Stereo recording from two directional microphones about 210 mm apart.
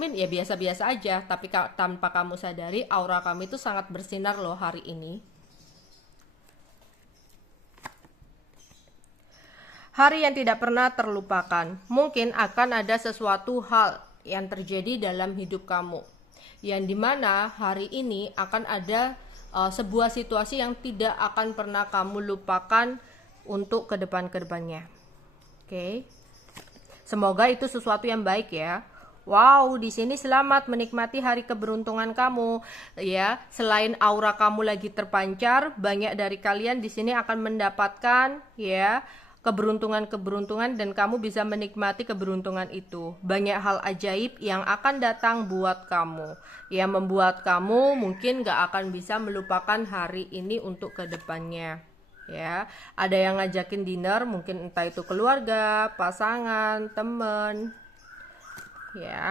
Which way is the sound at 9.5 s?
10° right (ahead or behind).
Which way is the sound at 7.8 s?
10° right (ahead or behind).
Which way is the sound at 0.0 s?
25° left (ahead or behind).